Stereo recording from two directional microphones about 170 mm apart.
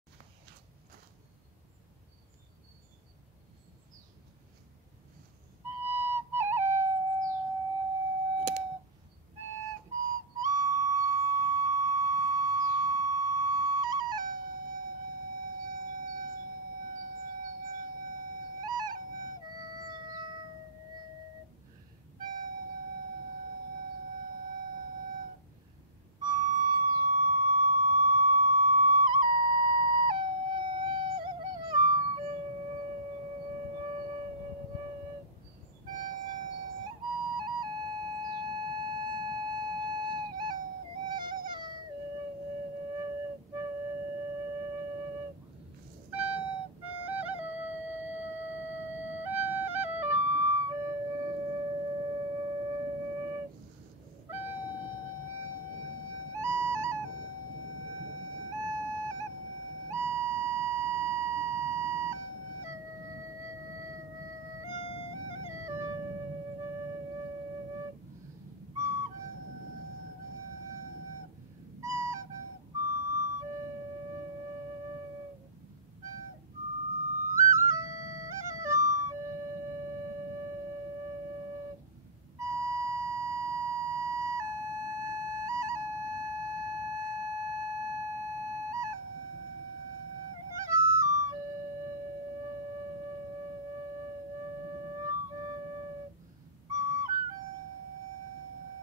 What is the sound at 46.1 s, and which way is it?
Flute, 10° right (ahead or behind).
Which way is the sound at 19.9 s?
25° right (ahead or behind).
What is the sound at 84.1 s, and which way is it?
Ambulance, 15° right (ahead or behind).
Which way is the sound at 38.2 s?
25° right (ahead or behind).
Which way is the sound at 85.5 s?
20° right (ahead or behind).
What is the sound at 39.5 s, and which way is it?
Music, 25° right (ahead or behind).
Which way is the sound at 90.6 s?
20° right (ahead or behind).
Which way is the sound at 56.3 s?
15° right (ahead or behind).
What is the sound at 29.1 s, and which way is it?
Flute, 30° right (ahead or behind).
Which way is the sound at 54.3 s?
10° right (ahead or behind).